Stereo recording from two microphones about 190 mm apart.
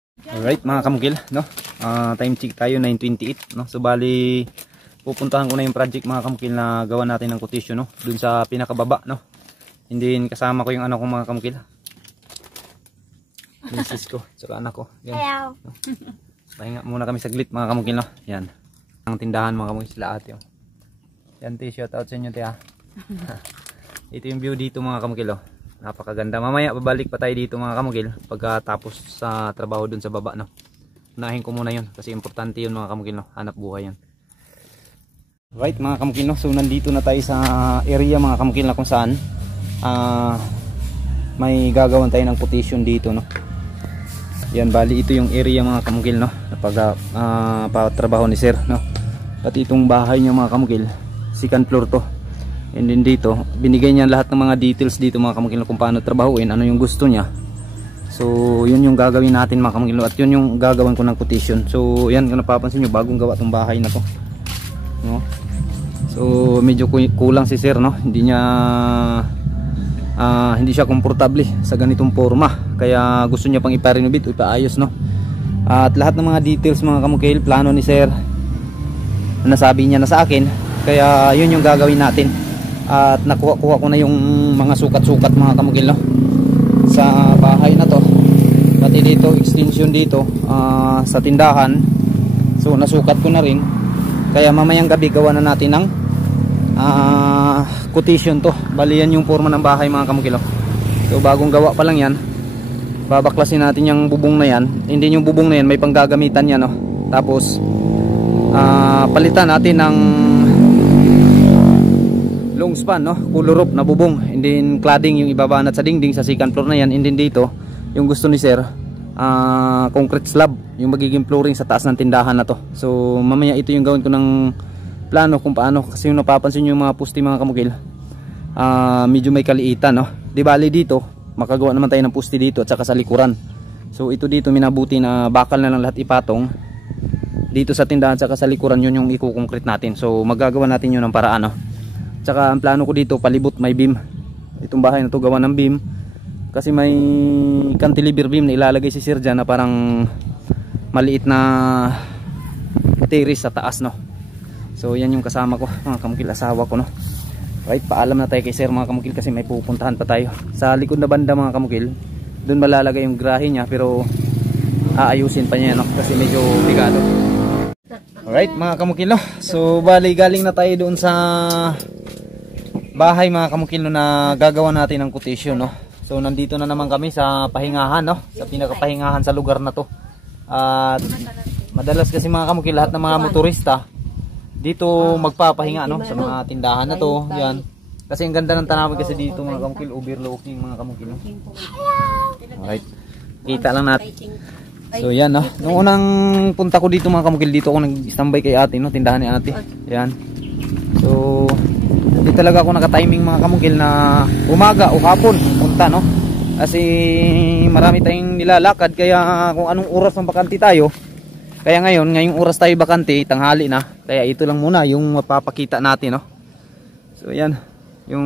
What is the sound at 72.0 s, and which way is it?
Speech, centre (ahead or behind).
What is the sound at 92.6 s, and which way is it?
Speech, 25° right (ahead or behind).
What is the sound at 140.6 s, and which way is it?
Speech, 10° left (ahead or behind).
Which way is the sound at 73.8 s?
20° right (ahead or behind).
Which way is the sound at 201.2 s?
15° left (ahead or behind).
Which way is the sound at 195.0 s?
25° left (ahead or behind).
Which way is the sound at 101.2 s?
5° right (ahead or behind).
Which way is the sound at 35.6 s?
10° right (ahead or behind).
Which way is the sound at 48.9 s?
30° right (ahead or behind).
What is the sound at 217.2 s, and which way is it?
Speech, 5° right (ahead or behind).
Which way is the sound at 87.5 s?
25° right (ahead or behind).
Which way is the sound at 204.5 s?
10° left (ahead or behind).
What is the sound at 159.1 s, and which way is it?
Speech, 15° right (ahead or behind).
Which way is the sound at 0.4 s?
Centre (ahead or behind).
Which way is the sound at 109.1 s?
5° right (ahead or behind).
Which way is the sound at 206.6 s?
10° left (ahead or behind).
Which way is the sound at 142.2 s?
15° right (ahead or behind).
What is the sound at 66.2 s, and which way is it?
Music, 30° right (ahead or behind).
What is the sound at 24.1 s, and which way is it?
Speech, 5° right (ahead or behind).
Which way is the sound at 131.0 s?
10° right (ahead or behind).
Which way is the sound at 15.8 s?
50° left (ahead or behind).